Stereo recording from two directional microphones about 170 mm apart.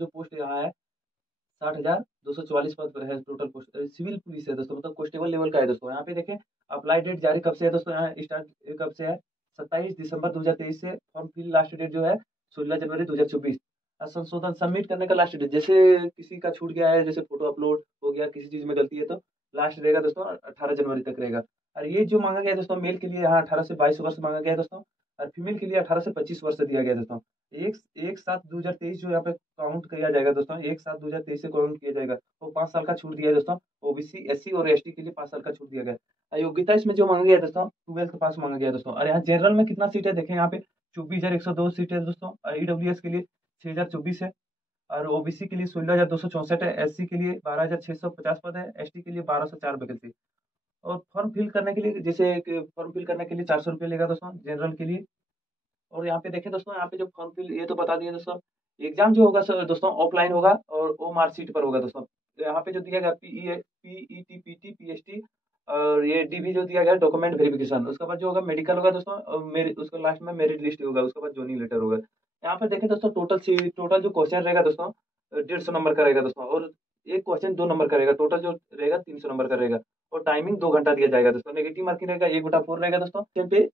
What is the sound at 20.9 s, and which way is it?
Speech, 20° right (ahead or behind).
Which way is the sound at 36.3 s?
35° right (ahead or behind).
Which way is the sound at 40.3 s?
20° right (ahead or behind).